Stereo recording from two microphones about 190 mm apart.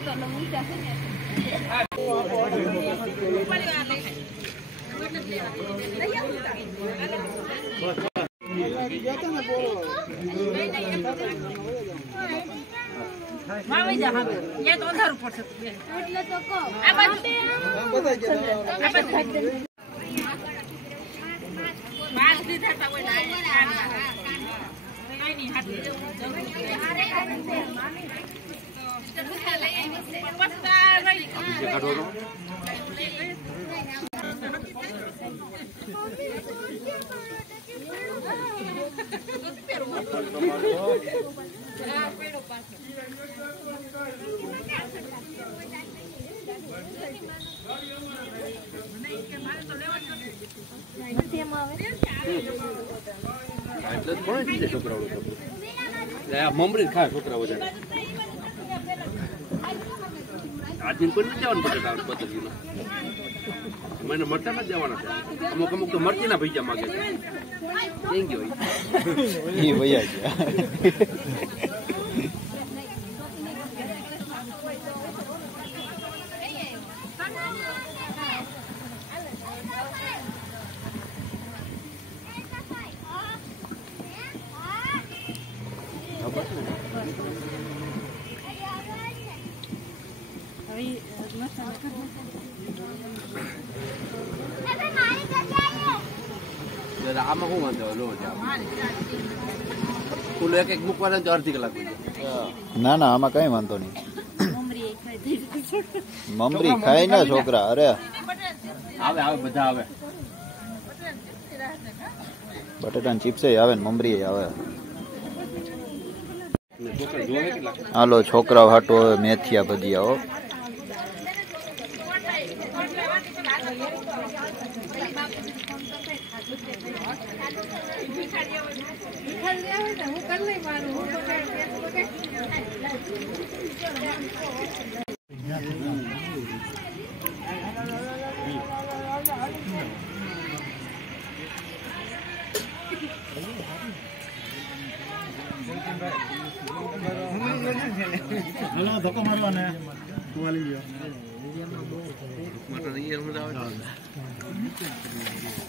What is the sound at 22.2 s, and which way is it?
Chatter, 55° left (ahead or behind).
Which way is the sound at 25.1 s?
60° left (ahead or behind).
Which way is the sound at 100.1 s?
20° right (ahead or behind).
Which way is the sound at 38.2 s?
55° left (ahead or behind).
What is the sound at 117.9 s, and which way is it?
A man's voice, 5° left (ahead or behind).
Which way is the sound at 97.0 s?
15° right (ahead or behind).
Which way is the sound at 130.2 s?
20° right (ahead or behind).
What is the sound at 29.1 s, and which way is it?
A woman's voice, 60° left (ahead or behind).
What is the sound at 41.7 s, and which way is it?
A woman's voice, 60° left (ahead or behind).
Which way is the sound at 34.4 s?
60° left (ahead or behind).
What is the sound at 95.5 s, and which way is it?
Speech, centre (ahead or behind).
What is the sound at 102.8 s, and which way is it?
A man's voice, 15° left (ahead or behind).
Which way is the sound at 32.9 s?
60° left (ahead or behind).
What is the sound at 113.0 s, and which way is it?
Speech, 10° left (ahead or behind).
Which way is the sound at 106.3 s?
5° left (ahead or behind).